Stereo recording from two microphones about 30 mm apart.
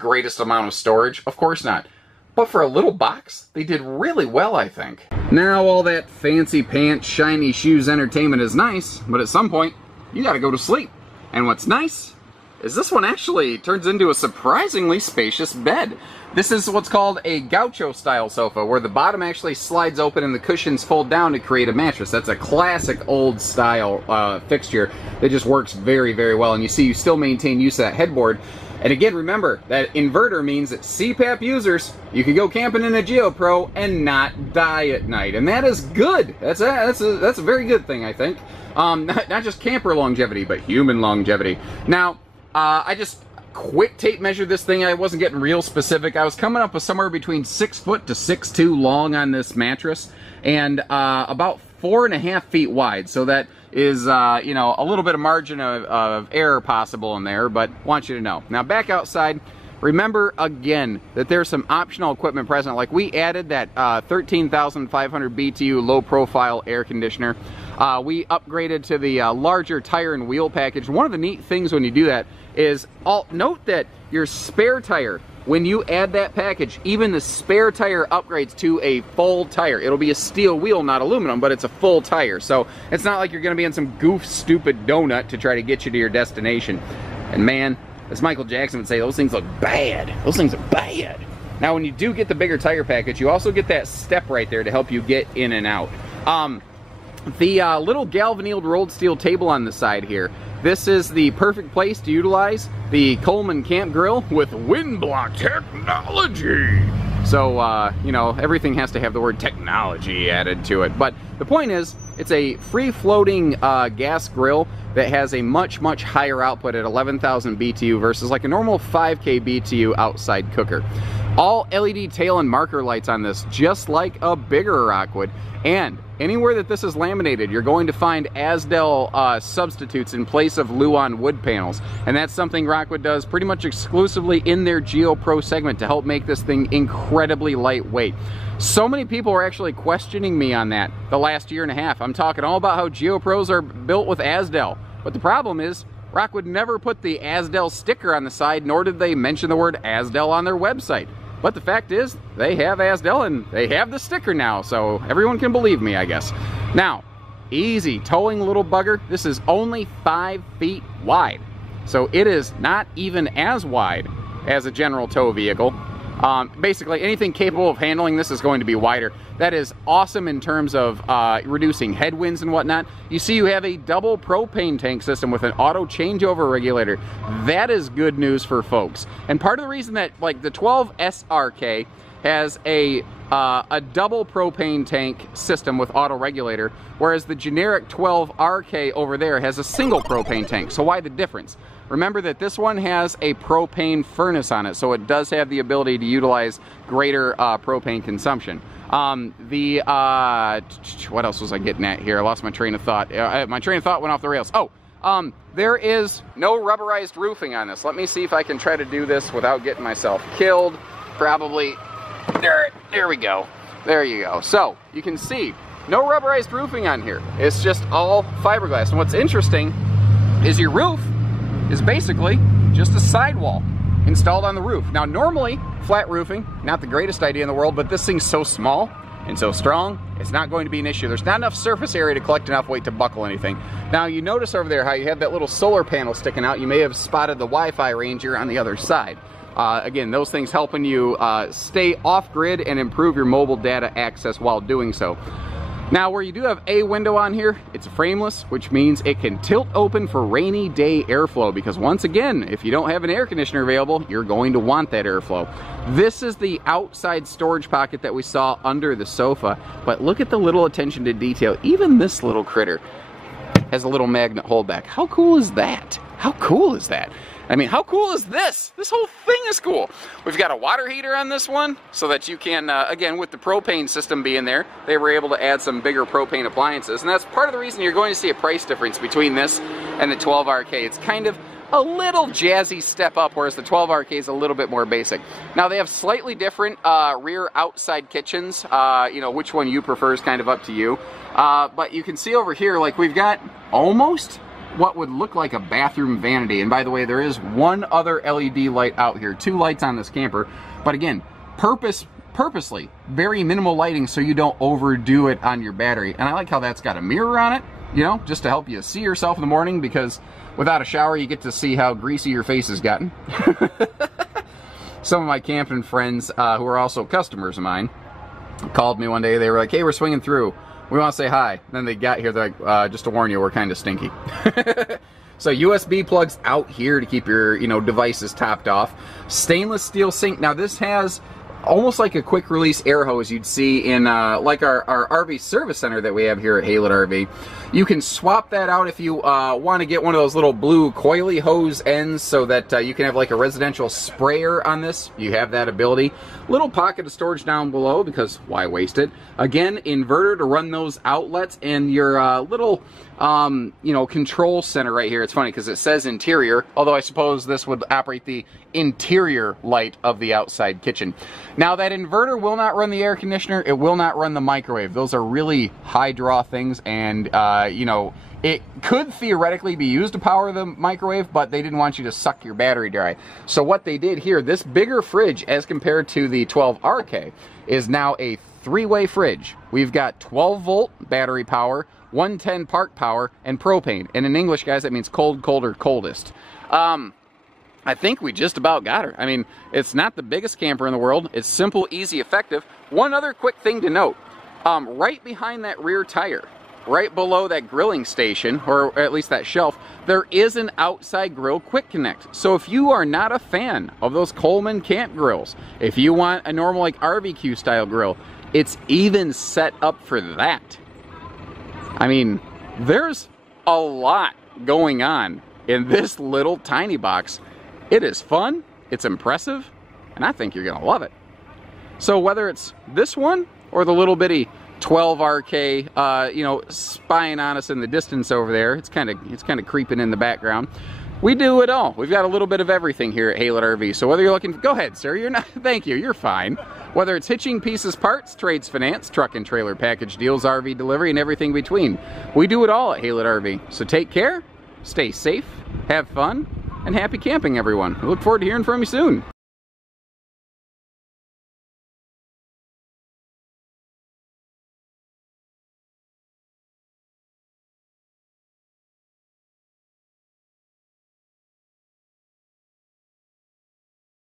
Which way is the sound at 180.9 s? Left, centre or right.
Right.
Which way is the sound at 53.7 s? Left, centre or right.
Right.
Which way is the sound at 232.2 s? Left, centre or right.
Right.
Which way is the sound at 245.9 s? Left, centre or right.
Right.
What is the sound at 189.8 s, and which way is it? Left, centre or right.
Speech, centre.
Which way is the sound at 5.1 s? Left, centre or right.
Centre.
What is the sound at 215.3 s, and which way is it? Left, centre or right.
Speech, centre.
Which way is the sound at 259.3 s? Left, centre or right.
Centre.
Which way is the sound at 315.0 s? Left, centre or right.
Right.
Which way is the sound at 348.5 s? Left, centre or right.
Right.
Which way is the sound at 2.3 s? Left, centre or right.
Centre.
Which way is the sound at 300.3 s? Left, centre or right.
Right.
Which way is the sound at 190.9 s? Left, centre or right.
Right.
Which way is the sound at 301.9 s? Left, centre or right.
Right.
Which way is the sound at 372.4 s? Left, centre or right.
Right.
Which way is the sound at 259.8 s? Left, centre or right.
Right.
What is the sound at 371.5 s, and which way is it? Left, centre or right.
Speech, right.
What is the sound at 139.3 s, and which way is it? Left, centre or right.
Speech, right.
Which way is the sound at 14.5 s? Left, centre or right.
Right.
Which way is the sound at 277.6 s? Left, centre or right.
Right.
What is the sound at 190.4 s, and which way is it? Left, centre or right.
Speech, right.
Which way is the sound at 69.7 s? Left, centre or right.
Right.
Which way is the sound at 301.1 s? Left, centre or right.
Right.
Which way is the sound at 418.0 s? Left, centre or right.
Right.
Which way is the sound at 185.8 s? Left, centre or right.
Right.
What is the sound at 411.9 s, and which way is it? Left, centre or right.
A man's voice, right.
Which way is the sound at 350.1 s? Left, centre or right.
Centre.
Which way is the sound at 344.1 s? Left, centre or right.
Right.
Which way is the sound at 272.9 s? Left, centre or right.
Right.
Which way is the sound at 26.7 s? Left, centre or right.
Centre.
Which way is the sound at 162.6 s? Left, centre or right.
Centre.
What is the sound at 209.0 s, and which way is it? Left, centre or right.
Speech, right.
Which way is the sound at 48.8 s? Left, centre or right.
Right.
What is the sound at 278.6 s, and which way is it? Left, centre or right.
Speech, right.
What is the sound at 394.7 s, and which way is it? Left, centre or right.
A man's voice, right.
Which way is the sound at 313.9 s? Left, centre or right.
Right.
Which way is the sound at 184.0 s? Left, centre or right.
Right.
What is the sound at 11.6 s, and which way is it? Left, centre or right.
Speech, centre.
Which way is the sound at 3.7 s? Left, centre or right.
Centre.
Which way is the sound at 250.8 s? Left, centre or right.
Right.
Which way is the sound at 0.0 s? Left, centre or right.
Right.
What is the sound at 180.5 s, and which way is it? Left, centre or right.
Speech, centre.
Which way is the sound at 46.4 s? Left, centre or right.
Centre.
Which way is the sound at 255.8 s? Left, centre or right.
Right.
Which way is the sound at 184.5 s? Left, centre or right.
Right.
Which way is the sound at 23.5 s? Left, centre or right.
Centre.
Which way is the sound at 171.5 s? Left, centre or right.
Centre.